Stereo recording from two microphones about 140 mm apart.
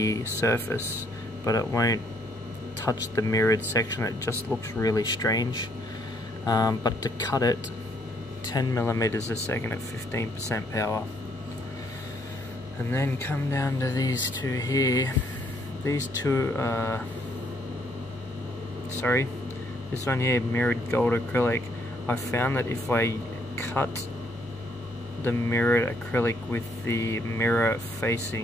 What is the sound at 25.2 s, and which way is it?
Speech, 20° left (ahead or behind).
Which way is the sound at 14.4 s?
25° left (ahead or behind).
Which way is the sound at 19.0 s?
15° left (ahead or behind).